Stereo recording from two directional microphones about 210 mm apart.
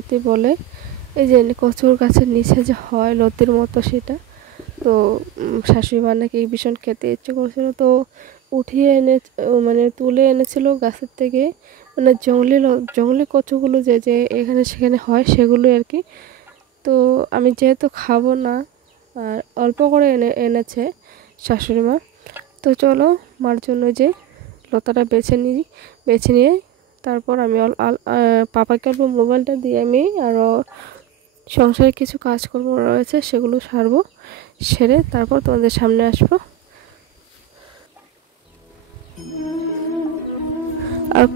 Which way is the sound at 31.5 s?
50° right (ahead or behind).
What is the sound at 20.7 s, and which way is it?
Speech, 45° right (ahead or behind).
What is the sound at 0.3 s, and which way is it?
Speech, 45° right (ahead or behind).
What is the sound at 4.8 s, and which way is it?
Speech, 45° right (ahead or behind).